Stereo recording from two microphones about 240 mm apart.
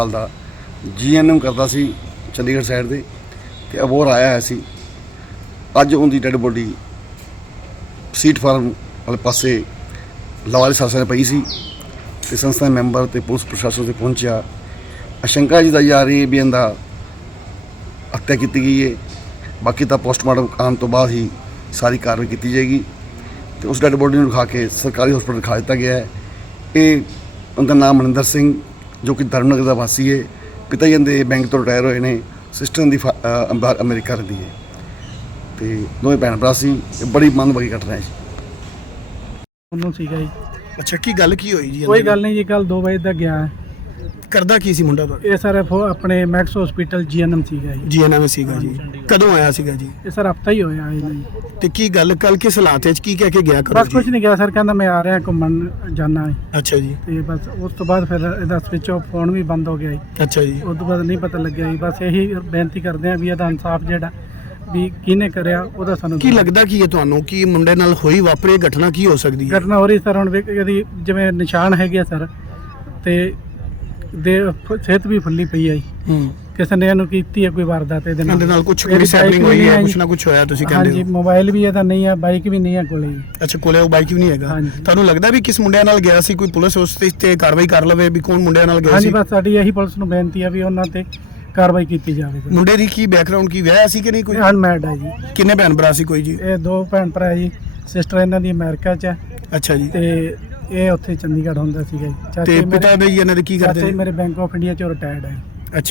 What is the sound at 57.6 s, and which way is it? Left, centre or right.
A man's voice, centre.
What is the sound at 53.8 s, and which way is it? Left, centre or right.
A man's voice, centre.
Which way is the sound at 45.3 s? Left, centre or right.
Centre.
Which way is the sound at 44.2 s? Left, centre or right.
Left.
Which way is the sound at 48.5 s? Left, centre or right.
Left.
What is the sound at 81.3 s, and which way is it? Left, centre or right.
Speech, centre.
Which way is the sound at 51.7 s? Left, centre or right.
Left.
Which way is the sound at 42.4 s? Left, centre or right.
Centre.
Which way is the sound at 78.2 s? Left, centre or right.
Left.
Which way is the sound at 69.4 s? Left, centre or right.
Centre.